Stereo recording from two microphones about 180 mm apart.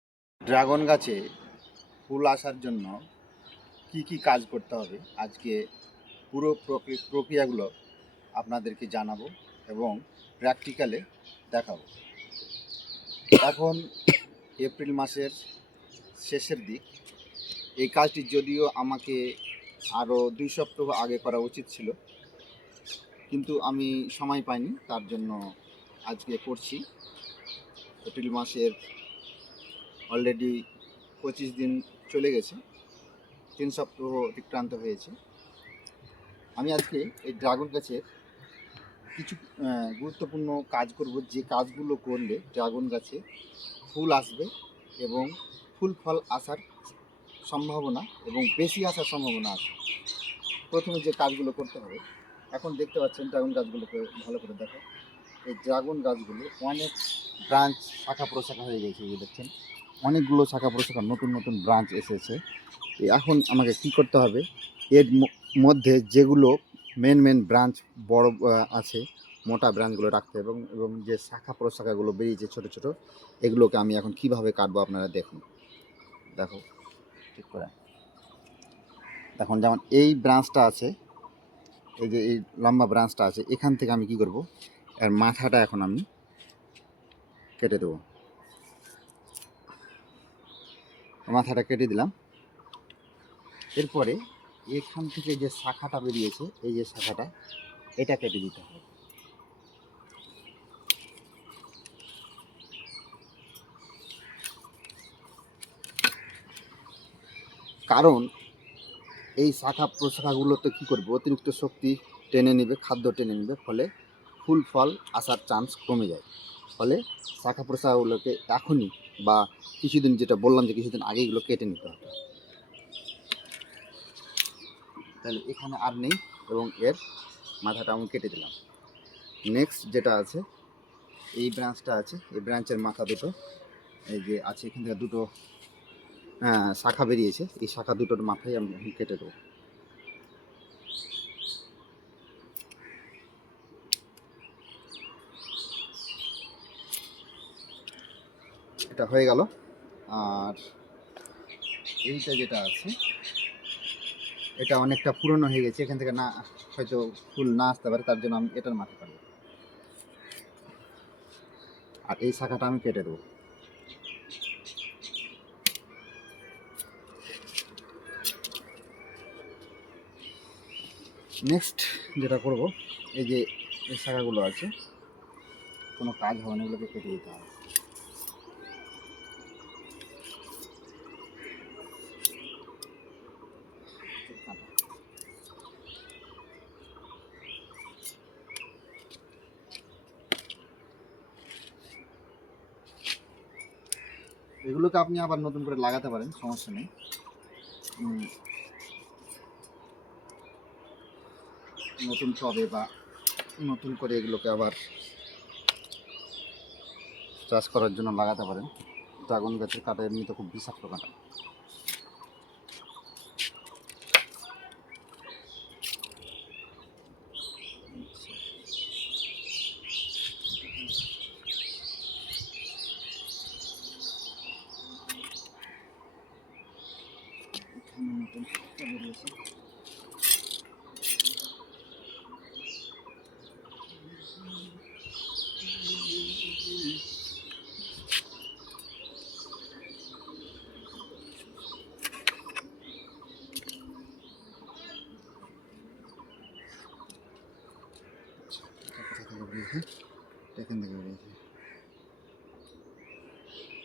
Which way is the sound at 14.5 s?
10° right (ahead or behind).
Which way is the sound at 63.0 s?
50° right (ahead or behind).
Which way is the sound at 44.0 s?
10° right (ahead or behind).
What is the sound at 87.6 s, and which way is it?
Speech, 30° right (ahead or behind).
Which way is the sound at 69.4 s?
45° right (ahead or behind).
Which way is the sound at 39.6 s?
10° right (ahead or behind).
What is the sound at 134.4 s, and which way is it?
Speech, 30° right (ahead or behind).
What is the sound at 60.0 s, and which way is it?
Speech, 25° right (ahead or behind).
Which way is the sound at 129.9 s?
45° right (ahead or behind).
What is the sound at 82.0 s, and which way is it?
Speech, 60° right (ahead or behind).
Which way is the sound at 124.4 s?
10° right (ahead or behind).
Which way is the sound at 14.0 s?
20° left (ahead or behind).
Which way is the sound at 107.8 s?
30° right (ahead or behind).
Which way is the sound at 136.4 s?
40° right (ahead or behind).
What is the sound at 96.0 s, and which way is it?
Speech, 5° right (ahead or behind).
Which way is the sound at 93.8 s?
40° right (ahead or behind).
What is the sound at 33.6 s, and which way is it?
Speech, 5° right (ahead or behind).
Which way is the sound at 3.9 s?
10° right (ahead or behind).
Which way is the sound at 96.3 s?
20° right (ahead or behind).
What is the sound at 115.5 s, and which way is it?
Speech, 30° right (ahead or behind).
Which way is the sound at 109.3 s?
30° right (ahead or behind).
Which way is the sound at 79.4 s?
50° right (ahead or behind).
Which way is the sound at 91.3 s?
35° right (ahead or behind).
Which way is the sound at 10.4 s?
5° right (ahead or behind).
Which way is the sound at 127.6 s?
40° right (ahead or behind).